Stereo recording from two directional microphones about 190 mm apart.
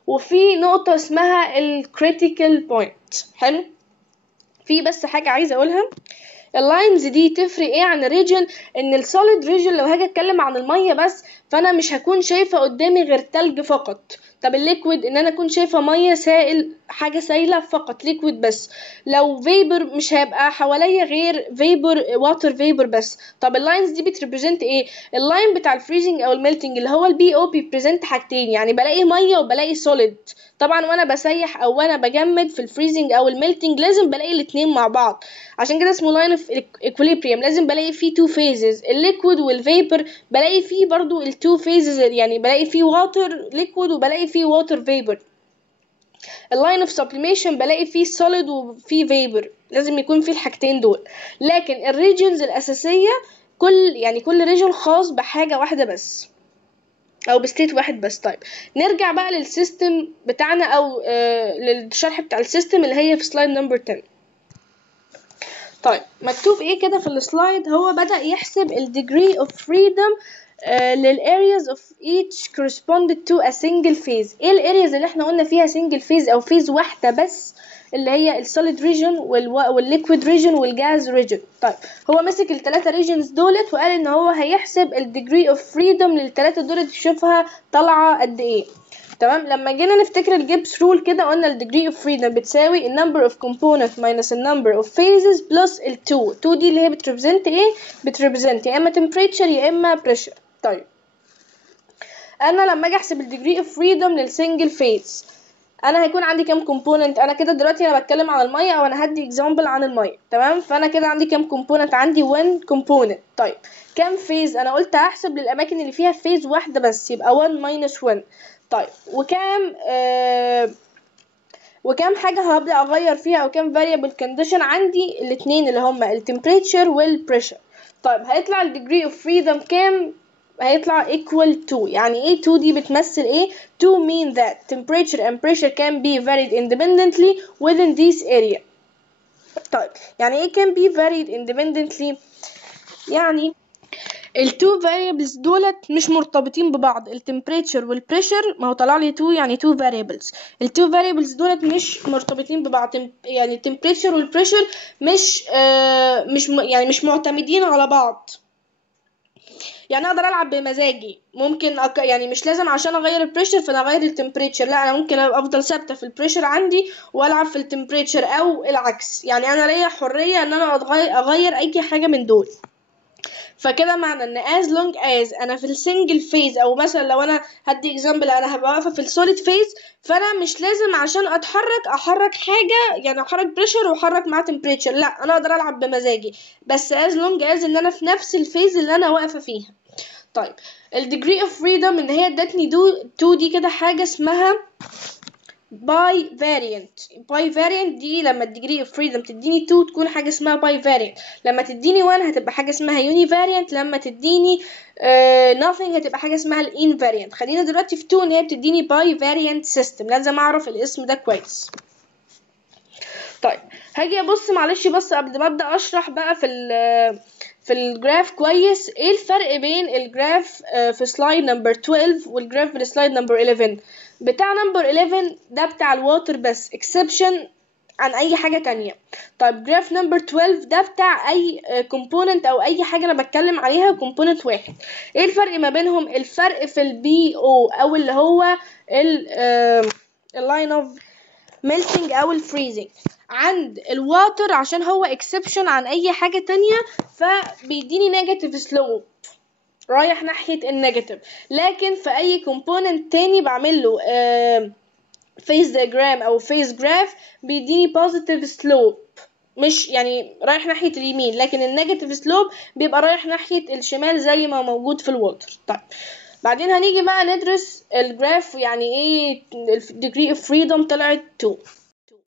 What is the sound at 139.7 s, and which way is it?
A woman's voice, 15° left (ahead or behind).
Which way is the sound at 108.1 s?
20° left (ahead or behind).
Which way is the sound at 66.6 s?
15° left (ahead or behind).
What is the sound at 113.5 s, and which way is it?
Speech, 10° left (ahead or behind).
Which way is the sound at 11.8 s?
5° left (ahead or behind).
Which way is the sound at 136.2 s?
10° left (ahead or behind).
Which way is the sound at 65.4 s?
15° left (ahead or behind).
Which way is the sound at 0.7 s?
5° left (ahead or behind).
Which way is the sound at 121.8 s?
15° left (ahead or behind).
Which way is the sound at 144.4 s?
15° right (ahead or behind).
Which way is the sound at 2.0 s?
10° right (ahead or behind).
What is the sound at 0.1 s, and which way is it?
A woman's voice, 10° right (ahead or behind).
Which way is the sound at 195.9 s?
20° left (ahead or behind).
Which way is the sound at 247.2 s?
25° left (ahead or behind).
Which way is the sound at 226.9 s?
10° left (ahead or behind).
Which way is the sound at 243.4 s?
Centre (ahead or behind).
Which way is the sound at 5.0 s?
10° left (ahead or behind).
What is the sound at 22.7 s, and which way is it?
A woman's voice, 5° left (ahead or behind).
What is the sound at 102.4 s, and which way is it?
A woman's voice, 10° left (ahead or behind).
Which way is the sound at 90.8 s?
5° left (ahead or behind).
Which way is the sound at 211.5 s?
40° left (ahead or behind).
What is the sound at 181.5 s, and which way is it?
A woman's voice, 20° left (ahead or behind).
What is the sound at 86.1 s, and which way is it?
A woman's voice, 10° left (ahead or behind).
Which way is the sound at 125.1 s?
15° left (ahead or behind).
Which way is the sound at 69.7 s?
10° left (ahead or behind).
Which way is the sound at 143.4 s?
5° left (ahead or behind).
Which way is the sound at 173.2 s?
20° left (ahead or behind).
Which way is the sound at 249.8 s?
15° left (ahead or behind).